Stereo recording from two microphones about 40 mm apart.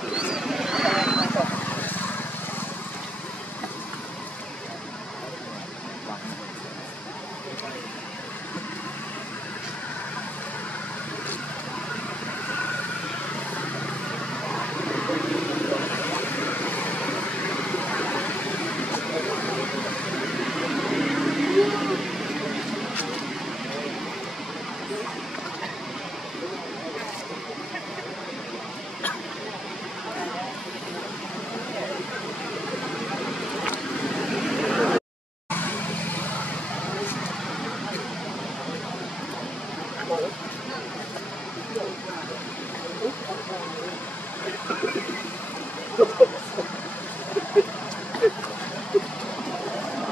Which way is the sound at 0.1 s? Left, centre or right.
Centre.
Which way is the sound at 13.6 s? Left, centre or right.
Left.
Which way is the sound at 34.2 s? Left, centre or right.
Centre.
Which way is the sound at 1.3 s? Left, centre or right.
Left.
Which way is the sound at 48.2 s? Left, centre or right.
Centre.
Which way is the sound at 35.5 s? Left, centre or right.
Left.